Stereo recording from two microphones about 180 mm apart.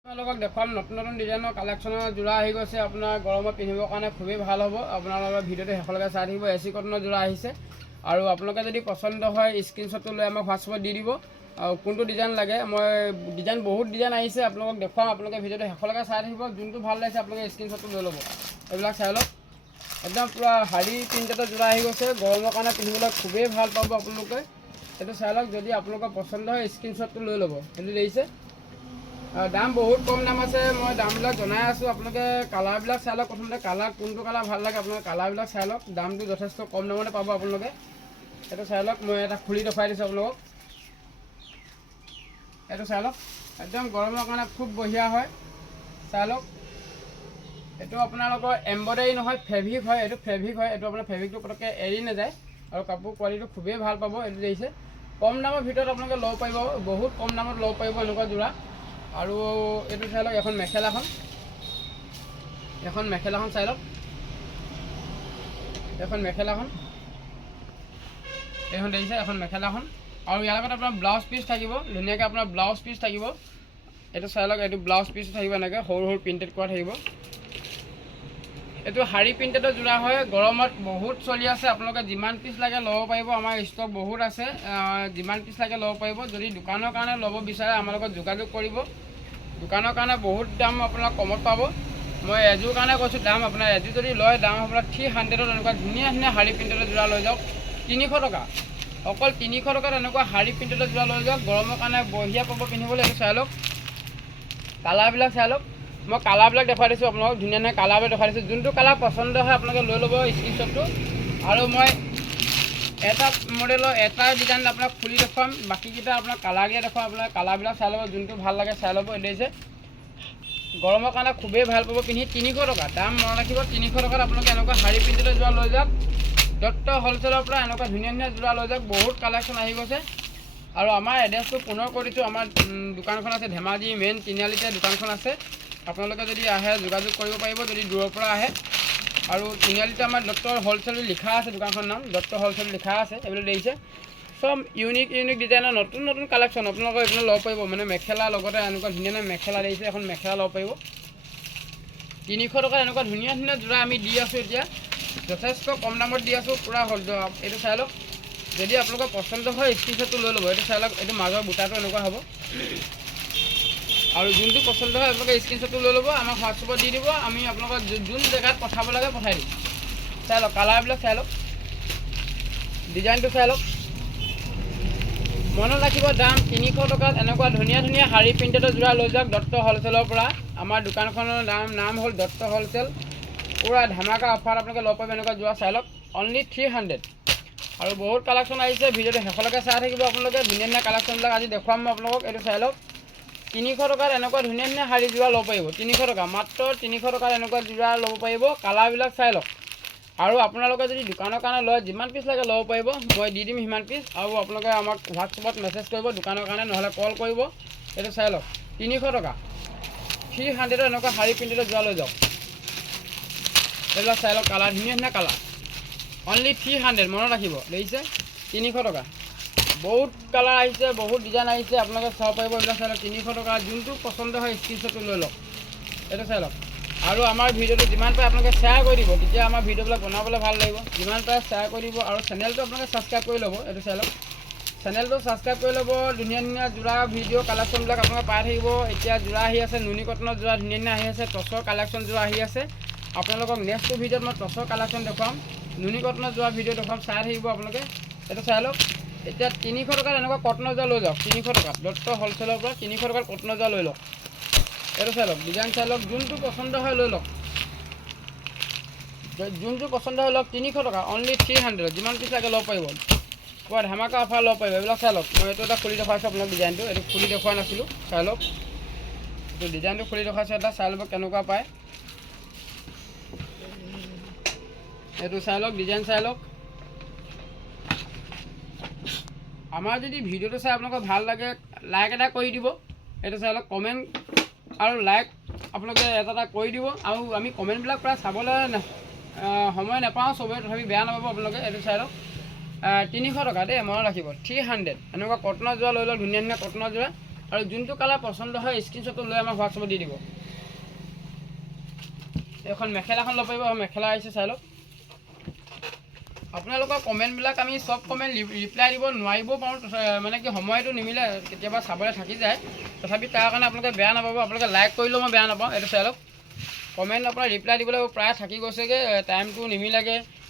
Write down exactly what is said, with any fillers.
আপোনালোকক দেখুৱাম নতুন নতুন ডিজাইনৰ কালেকশ্যনৰ যোৰা আহি গৈছে। আপোনাৰ গৰমত পিন্ধিবৰ কাৰণে খুবেই ভাল হ'ব। আপোনালোকৰ ভিডিঅ'টো শেষলৈকে চাই থাকিব। এ চি কটনৰ যোৰা আহিছে আৰু আপোনালোকে যদি পচন্দ হয় স্ক্ৰীনশ্বটটো লৈ আমাক হোৱাটছএপত দি দিব আৰু কোনটো ডিজাইন লাগে। মই ডিজাইন বহুত ডিজাইন আহিছে আপোনালোকক দেখুৱাম। আপোনালোকে ভিডিঅ'টো শেষলৈকে চাই থাকিব। যোনটো ভাল লাগিছে আপোনালোকে স্ক্ৰীনশ্বটটো লৈ ল'ব। এইবিলাক চাই লওক, একদম পূৰা শাৰী প্ৰিণ্টেডৰ যোৰা আহি গৈছে। গৰমৰ কাৰণে পিন্ধিবলৈ খুবেই ভাল পাব আপোনালোকে। সেইটো চাই লওক, যদি আপোনালোকৰ পচন্দ হয় স্ক্ৰীনশ্বটটো লৈ ল'ব। সেইটো দেখিছে, দাম বহুত কম দাম আছে। মই দামবিলাক জনাই আছোঁ। আপোনালোকে কালাৰবিলাক চাই লওক। প্ৰথমতে কালাৰ কোনটো কালাৰ ভাল লাগে আপোনালোকে কালাৰবিলাক চাই লওক। দামটো যথেষ্ট কম দামতে পাব আপোনালোকে। সেইটো চাই লওক, মই এটা খুলি দেখুৱাই দিছোঁ আপোনালোকক। এইটো চাই লওক, একদম গৰমৰ কাৰণে খুব বঢ়িয়া হয়। চাই লওক, এইটো আপোনালোকৰ এম্ব্ৰইডাৰী নহয়, ফেব্ৰিক হয়। এইটো ফেব্ৰিক হয়। এইটো আপোনাৰ ফেব্ৰিকটো পটককৈ এৰি নাযায় আৰু কাপোৰ কোৱালিটিটো খুবেই ভাল পাব। এইটো দেখিছে, কম দামৰ ভিতৰত আপোনালোকে ল'ব পাৰিব। বহুত কম দামত ল'ব পাৰিব এনেকুৱা যোৰা। আৰু এইটো চাই লওক, এখন মেখেলাখন এখন মেখেলাখন চাই লওক। এখন মেখেলাখন এইখন দেখিছে, এখন মেখেলাখন। আৰু ইয়াৰ লগত আপোনাৰ ব্লাউজ পিচ থাকিব, ধুনীয়াকৈ আপোনাৰ ব্লাউজ পিচ থাকিব। এইটো চাই লওক, এইটো ব্লাউজ পিচ থাকিব এনেকৈ সৰু সৰু প্ৰিণ্টেড কৰা থাকিব। এইটো শাৰী প্ৰিণ্টেডৰ যোৰা হয়। গৰমত বহুত চলি আছে। আপোনালোকে যিমান পিচ লাগে ল'ব পাৰিব। আমাৰ ষ্টক বহুত আছে, যিমান পিচ লাগে ল'ব পাৰিব। যদি দোকানৰ কাৰণে ল'ব বিচাৰে আমাৰ লগত যোগাযোগ কৰিব। দোকানৰ কাৰণে বহুত দাম আপোনালোক কমত পাব। মই এযোৰ কাৰণে কৈছোঁ দাম। আপোনাৰ এযোৰ যদি লয় দাম আপোনাৰ থ্ৰী হাণ্ড্ৰেডত এনেকুৱা ধুনীয়া ধুনীয়া শাৰী প্ৰিণ্টেডৰ যোৰা লৈ যাওক। তিনিশ টকা, অকল তিনিশ টকাত এনেকুৱা শাৰী প্ৰিণ্টেডৰ যোৰা লৈ যাওক। গৰমৰ কাৰণে বঢ়িয়া পাব পিন্ধিবলৈ। এইটো চাই লওক, কালাৰবিলাক চাই লওক। মই কালাৰবিলাক দেখুৱাই দিছোঁ আপোনালোকক, ধুনীয়া ধুনীয়া কালাৰবিলাক দেখুৱাই দিছোঁ। যোনটো কালাৰ পচন্দ হয় আপোনালোকে লৈ ল'ব স্ক্ৰীনশ্বটটো। আৰু মই এটা মডেলৰ এটা ডিজাইন আপোনাক খুলি দেখুৱাম, বাকীকেইটা আপোনাক কালাৰকেইটা দেখুৱাম। আপোনাৰ কালাৰবিলাক চাই ল'ব, যোনটো ভাল লাগে চাই ল'ব। এই যে গৰমৰ কাৰণে খুবেই ভাল পাব পিন্ধি। তিনিশ টকা দাম মনত ৰাখিব। তিনিশ টকাত আপোনালোকে এনেকুৱা শাৰী প্ৰিণ্টেডৰ যোৰা লৈ যাওক। দত্ত হ'লচেলৰ পৰা এনেকুৱা ধুনীয়া ধুনীয়া যোৰা লৈ যাওক। বহুত কালেকশ্যন আহি গৈছে। আৰু আমাৰ এড্ৰেছটো পুনৰ কৰি দিছোঁ। আমাৰ দোকানখন আছে ধেমাজি মেইন তিনিআলিতে দোকানখন আছে। আপোনালোকে যদি আহে যোগাযোগ কৰিব পাৰিব যদি দূৰৰ পৰা আহে। আৰু তিনিআলিতে আমাৰ দত্ত হ'লচেল লিখা আছে, দোকানখনৰ নাম দত্ত হ'লচেল লিখা আছে। এইবিলাক দেখিছে, চব ইউনিক ইউনিক ডিজাইনৰ নতুন নতুন কালেকশ্যন আপোনালোকে এইবিলাক ল'ব পাৰিব। মানে মেখেলা লগতে এনেকুৱা ধুনীয়া ধুনীয়া মেখেলা দেখিছে, এখন মেখেলা ল'ব পাৰিব। তিনিশ টকাত এনেকুৱা ধুনীয়া ধুনীয়া যোৰা আমি দি আছোঁ এতিয়া, যথেষ্ট কম দামত দি আছোঁ পূৰা। এইটো চাই লওক, যদি আপোনালোকৰ পচন্দ হয় স্ক্ৰীনশ্বটটো লৈ ল'ব। এইটো চাই লওক, এইটো মাজৰ বুটাটো এনেকুৱা হ'ব। আৰু যোনটো পচন্দ হয় আপোনালোকে স্ক্ৰীনশ্বটটো লৈ ল'ব, আমাক হোৱাটছএপত দি দিব, আমি আপোনালোকক যোন জেগাত পঠাব লাগে পঠাই দিম। চাই লওক কালাৰবিলাক, চাই লওক ডিজাইনটো, চাই লওক। মনত ৰাখিব দাম তিনিশ টকাত এনেকুৱা ধুনীয়া ধুনীয়া শাৰী প্ৰিণ্টেডৰ যোৰা লৈ যাওক দত্ত হ'লচেলৰ পৰা। আমাৰ দোকানখনৰ নাম নাম হ'ল দত্ত হ'লচেল। পূৰা ধামাকা অফাৰ আপোনালোকে ল'ব পাৰিব এনেকুৱা যোৰা, চাই লওক অনলি থ্ৰী হাণ্ড্ৰেড। আৰু বহুত কালেকশ্যন আহিছে, ভিডিঅ'টো শেষলৈকে চাই থাকিব আপোনালোকে। ধুনীয়া ধুনীয়া কালেকশ্যনবিলাক আজি দেখুৱাম মই আপোনালোকক। এইটো চাই লওক তিনিশ টকাত এনেকুৱা ধুনীয়া ধুনীয়া শাৰী যোৰা ল'ব পাৰিব। তিনিশ টকা মাত্ৰ তিনিশ টকাত এনেকুৱা যোৰা ল'ব পাৰিব। কালাৰবিলাক চাই লওক। আৰু আপোনালোকে যদি দোকানৰ কাৰণে লয় যিমান পিচ লাগে ল'ব পাৰিব, মই দি দিম সিমান পিচ। আৰু আপোনালোকে আমাক হোৱাটছএপত মেছেজ কৰিব দোকানৰ কাৰণে, নহ'লে কল কৰিব। এইটো চাই লওক তিনিশ টকা থ্ৰী হাণ্ড্ৰেডৰ এনেকুৱা শাৰী প্ৰিণ্টেডৰ যোৰা লৈ যাওক। এইবিলাক চাই লওক কালাৰ, ধুনীয়া ধুনীয়া কালাৰ, অনলি থ্ৰী হাণ্ড্ৰেড। মনত ৰাখিব দেখিছে তিনিশ টকা। বহুত কালাৰ আহিছে, বহুত ডিজাইন আহিছে, আপোনালোকে চাব পাৰিব। এইবিলাক চাই লওক তিনিশ টকা। যোনটো পচন্দ হয় স্ক্ৰীনশ্বটটো লৈ লওক। এইটো চাই লওক। আৰু আমাৰ ভিডিঅ'টো যিমান পাৰে আপোনালোকে শ্বেয়াৰ কৰি দিব, তেতিয়া আমাৰ ভিডিঅ'বিলাক বনাবলৈ ভাল লাগিব। যিমান পাৰে শ্বেয়াৰ কৰি দিব। আৰু চেনেলটো আপোনালোকে ছাবস্ক্ৰাইব কৰি ল'ব। এইটো চাই লওক চেনেলটো ছাবস্ক্ৰাইব কৰি ল'ব। ধুনীয়া ধুনীয়া যোৰা ভিডিঅ' কালেকশ্যনবিলাক আপোনালোকে পাই থাকিব। এতিয়া যোৰা আহি আছে, নুনি কটনৰ যোৰা ধুনীয়া ধুনীয়া আহি আছে, টচৰ কালেকশ্যন যোৰা আহি আছে। আপোনালোকক নেক্সটটো ভিডিঅ'ত মই টচৰ কালেকশ্যন দেখুৱাম, নুনি কটনৰ যোৰা ভিডিঅ' দেখুৱাম, চাই থাকিব আপোনালোকে। এইটো চাই লওক এতিয়া তিনিশ টকাত এনেকুৱা কটনৰ যোৰা লৈ যাওক। তিনিশ টকাত দত্ত হ'লচেলৰ পৰা তিনিশ টকাত কটনৰ যোৰা লৈ লওক। এইটো চাই লওক ডিজাইন, চাই লওক যোনটো পচন্দ হয় লৈ লওক। যোনটো পচন্দ হয় লওক। তিনিশ টকা অনলি থ্ৰী হাণ্ড্ৰেড। যিমান পিচ লাগে ল'ব পাৰিব। পুৰা ধামাকা অফাৰ ল'ব পাৰিব। এইবিলাক চাই লওক। মই এইটো এটা খুলি দেখুৱাইছোঁ আপোনাক ডিজাইনটো। এইটো খুলি দেখুওৱা নাছিলোঁ, চাই লওক। এইটো ডিজাইনটো খুলি দেখুৱাইছোঁ, এটা চাই ল'ব কেনেকুৱা পায়। এইটো চাই লওক ডিজাইন, চাই লওক। আমাৰ যদি ভিডিঅ'টো চাই আপোনালোকৰ ভাল লাগে লাইক এটা কৰি দিব। এইটো চাই লওক কমেণ্ট আৰু লাইক আপোনালোকে এটা এটা কৰি দিব। আৰু আমি কমেণ্টবিলাক প্ৰায় চাবলৈ সময় নাপাওঁ চবেই, তথাপি বেয়া নাপাব আপোনালোকে। এইটো চাই লওক তিনিশ টকা দেই, মনত ৰাখিব থ্ৰী হাণ্ড্ৰেড। এনেকুৱা কটনৰ যোৰা লৈ লওক, ধুনীয়া ধুনীয়া কটনৰ যোৰা। আৰু যোনটো কালাৰ পচন্দ হয় স্ক্ৰীনশ্বটটো লৈ আমাক হোৱাটছএপত দি দিব। এখন মেখেলাখন ল'ব পাৰিব। মেখেলা আহিছে, চাই লওক। আপোনালোকৰ কমেণ্টবিলাক আমি চব কমেণ্ট ৰিপ্লাই দিব নোৱাৰিব পাৰোঁ, মানে কি সময়টো নিমিলে, কেতিয়াবা চাবলৈ থাকি যায়। তথাপি তাৰ কাৰণে আপোনালোকে বেয়া নাপাব। আপোনালোকে লাইক কৰিলেও মই বেয়া নাপাওঁ। এইটো চাই লওক কমেণ্ট আপোনাৰ ৰিপ্লাই দিবলৈ প্ৰায় থাকি গৈছেগৈ, টাইমটো নিমিলেগৈ।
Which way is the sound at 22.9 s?
10° left (ahead or behind).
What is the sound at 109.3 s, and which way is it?
Speech, 5° right (ahead or behind).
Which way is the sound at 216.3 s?
15° left (ahead or behind).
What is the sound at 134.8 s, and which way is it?
Speech, 5° left (ahead or behind).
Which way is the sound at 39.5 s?
20° left (ahead or behind).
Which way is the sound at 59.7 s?
15° left (ahead or behind).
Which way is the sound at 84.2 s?
15° left (ahead or behind).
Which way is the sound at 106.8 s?
Centre (ahead or behind).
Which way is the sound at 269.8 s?
10° left (ahead or behind).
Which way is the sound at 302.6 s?
20° left (ahead or behind).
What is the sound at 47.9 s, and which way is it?
A man's voice, 10° left (ahead or behind).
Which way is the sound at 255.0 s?
10° left (ahead or behind).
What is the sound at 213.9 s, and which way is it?
Speech, 10° left (ahead or behind).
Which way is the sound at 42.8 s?
10° left (ahead or behind).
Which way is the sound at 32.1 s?
10° left (ahead or behind).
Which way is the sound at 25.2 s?
15° left (ahead or behind).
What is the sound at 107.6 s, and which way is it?
Speech, 5° right (ahead or behind).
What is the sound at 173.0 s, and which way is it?
Speech, 10° left (ahead or behind).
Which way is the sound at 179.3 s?
5° left (ahead or behind).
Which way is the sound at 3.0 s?
10° left (ahead or behind).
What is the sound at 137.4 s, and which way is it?
Speech, 15° left (ahead or behind).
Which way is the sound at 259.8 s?
Centre (ahead or behind).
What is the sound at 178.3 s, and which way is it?
Speech, 10° right (ahead or behind).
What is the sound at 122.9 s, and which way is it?
Speech, 10° left (ahead or behind).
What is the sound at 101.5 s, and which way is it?
Speech, 15° left (ahead or behind).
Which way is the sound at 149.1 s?
10° left (ahead or behind).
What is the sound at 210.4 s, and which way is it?
Speech, 15° left (ahead or behind).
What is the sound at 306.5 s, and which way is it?
Speech, 15° left (ahead or behind).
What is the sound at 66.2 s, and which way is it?
Speech, 20° left (ahead or behind).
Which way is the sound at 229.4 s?
10° left (ahead or behind).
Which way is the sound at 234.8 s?
10° left (ahead or behind).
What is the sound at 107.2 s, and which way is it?
Speech, 15° left (ahead or behind).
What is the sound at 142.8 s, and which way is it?
Speech, centre (ahead or behind).